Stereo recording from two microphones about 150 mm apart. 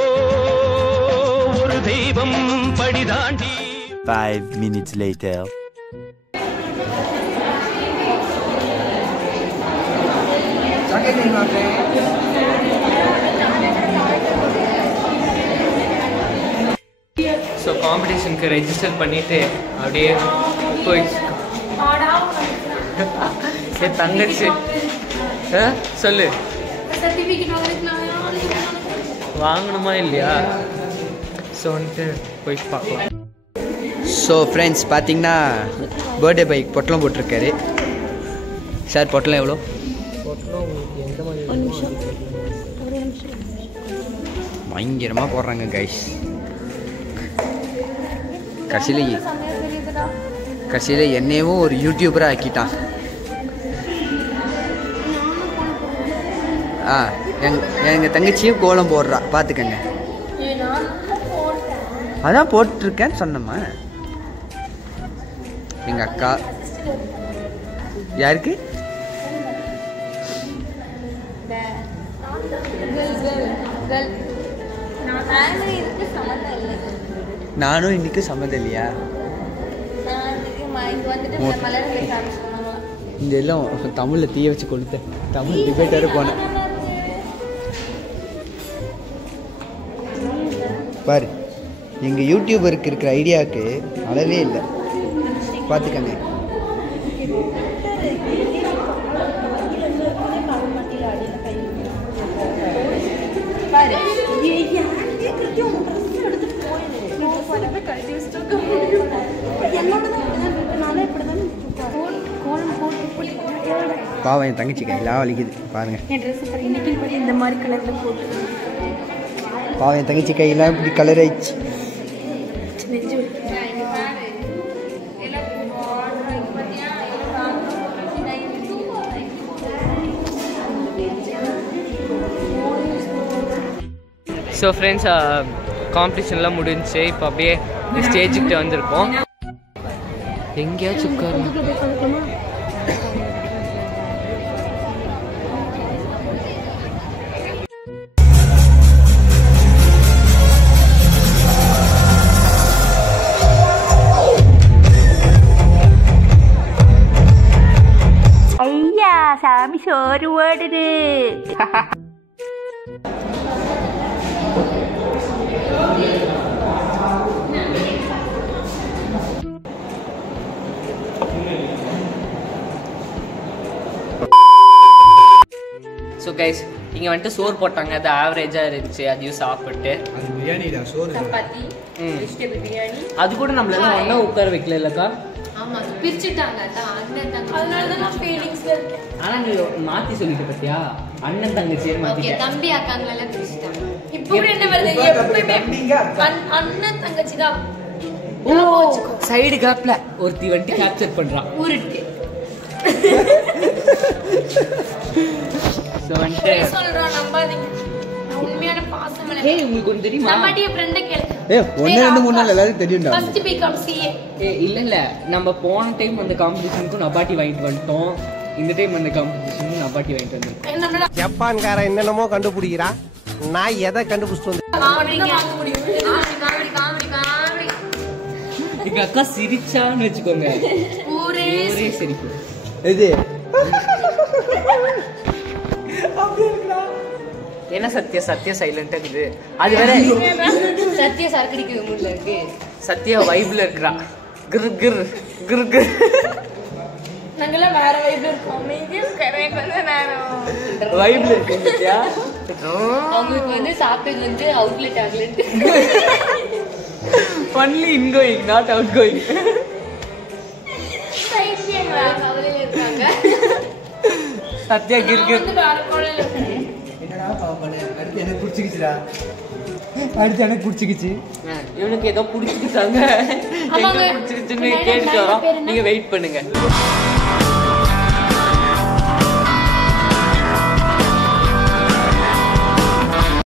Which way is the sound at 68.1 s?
5° right (ahead or behind).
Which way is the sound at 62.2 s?
10° right (ahead or behind).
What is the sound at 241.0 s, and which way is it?
A woman's voice, 45° left (ahead or behind).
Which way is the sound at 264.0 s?
25° right (ahead or behind).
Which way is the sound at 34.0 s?
Centre (ahead or behind).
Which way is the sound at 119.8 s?
25° right (ahead or behind).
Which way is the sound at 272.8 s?
10° left (ahead or behind).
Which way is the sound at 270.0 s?
25° right (ahead or behind).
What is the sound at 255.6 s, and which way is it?
A woman's voice, 20° right (ahead or behind).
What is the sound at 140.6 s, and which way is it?
Speech, 5° right (ahead or behind).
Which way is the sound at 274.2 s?
5° left (ahead or behind).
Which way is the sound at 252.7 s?
20° right (ahead or behind).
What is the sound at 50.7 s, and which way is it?
Speech, centre (ahead or behind).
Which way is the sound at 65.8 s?
Centre (ahead or behind).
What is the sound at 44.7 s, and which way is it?
Speech, 5° left (ahead or behind).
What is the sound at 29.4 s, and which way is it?
Speech, 10° right (ahead or behind).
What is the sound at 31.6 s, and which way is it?
Speech, 5° right (ahead or behind).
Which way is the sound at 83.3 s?
30° left (ahead or behind).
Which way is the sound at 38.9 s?
10° right (ahead or behind).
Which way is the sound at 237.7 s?
10° right (ahead or behind).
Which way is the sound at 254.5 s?
45° left (ahead or behind).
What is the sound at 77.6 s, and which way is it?
A man's voice, 5° left (ahead or behind).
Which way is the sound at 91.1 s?
5° left (ahead or behind).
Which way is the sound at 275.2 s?
Centre (ahead or behind).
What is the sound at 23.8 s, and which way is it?
Speech, 15° right (ahead or behind).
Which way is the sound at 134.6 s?
5° right (ahead or behind).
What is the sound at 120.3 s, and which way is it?
A woman's voice, 10° right (ahead or behind).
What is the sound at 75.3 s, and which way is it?
Speech, 30° left (ahead or behind).